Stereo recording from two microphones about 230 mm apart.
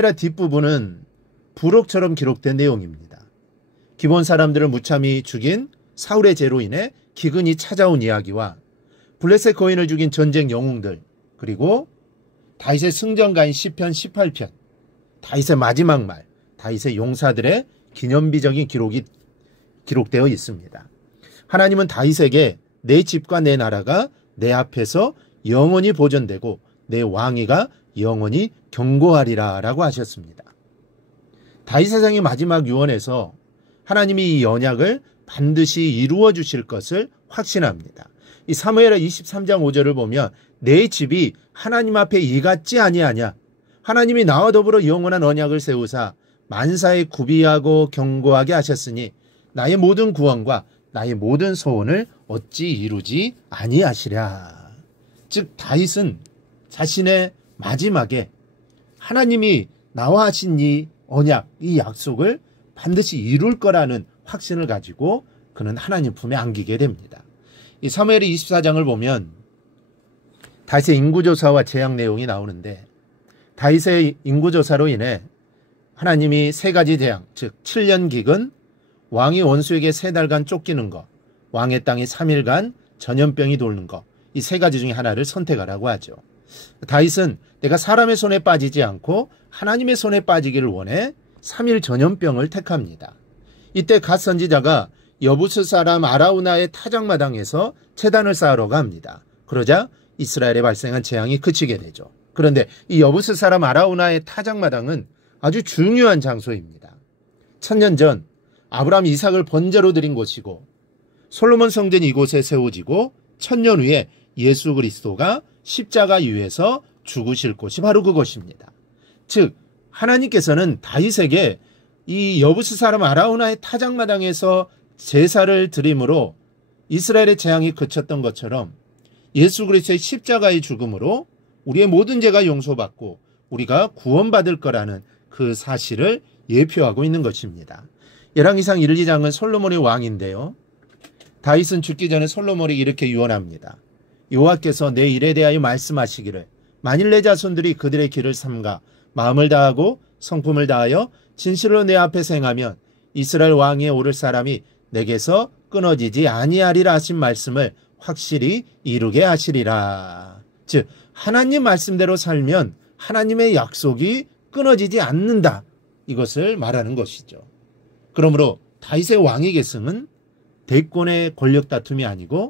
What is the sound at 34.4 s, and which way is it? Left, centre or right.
Speech, centre.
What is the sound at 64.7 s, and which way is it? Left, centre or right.
Speech, centre.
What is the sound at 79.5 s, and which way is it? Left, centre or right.
Speech, centre.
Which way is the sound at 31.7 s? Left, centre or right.
Centre.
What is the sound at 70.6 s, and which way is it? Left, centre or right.
Speech, centre.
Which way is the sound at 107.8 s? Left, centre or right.
Centre.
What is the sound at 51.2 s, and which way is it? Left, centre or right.
Speech, centre.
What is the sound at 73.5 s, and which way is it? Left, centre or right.
Speech, centre.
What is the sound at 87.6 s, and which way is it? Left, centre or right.
A man's voice, centre.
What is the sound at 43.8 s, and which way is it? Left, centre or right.
A man's voice, centre.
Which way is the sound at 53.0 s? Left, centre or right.
Left.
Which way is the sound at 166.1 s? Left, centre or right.
Left.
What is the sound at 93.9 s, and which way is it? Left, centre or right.
A man's voice, centre.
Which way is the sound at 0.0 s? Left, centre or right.
Centre.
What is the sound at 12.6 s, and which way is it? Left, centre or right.
Speech, left.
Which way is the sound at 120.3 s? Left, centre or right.
Centre.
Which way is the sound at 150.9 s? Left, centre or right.
Centre.